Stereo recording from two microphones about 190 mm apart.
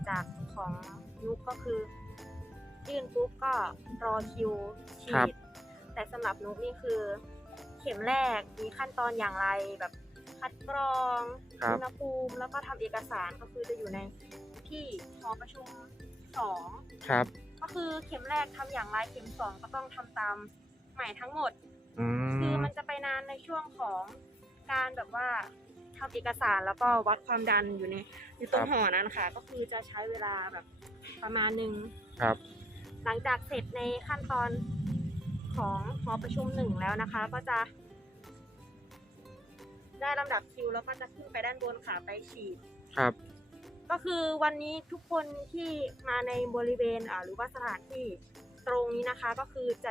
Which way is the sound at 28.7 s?
50° right (ahead or behind).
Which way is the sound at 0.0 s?
Centre (ahead or behind).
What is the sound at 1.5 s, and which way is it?
Speech, centre (ahead or behind).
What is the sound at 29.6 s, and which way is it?
Speech, 20° right (ahead or behind).